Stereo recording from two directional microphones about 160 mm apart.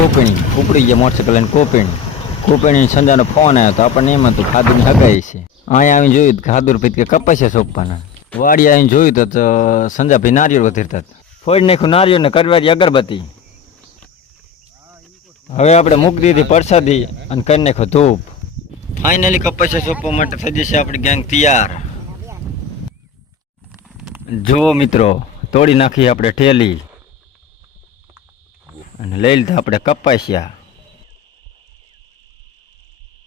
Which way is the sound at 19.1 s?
55° left (ahead or behind).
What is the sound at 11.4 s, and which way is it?
Speech, 40° left (ahead or behind).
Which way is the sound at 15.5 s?
45° left (ahead or behind).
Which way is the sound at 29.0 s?
35° left (ahead or behind).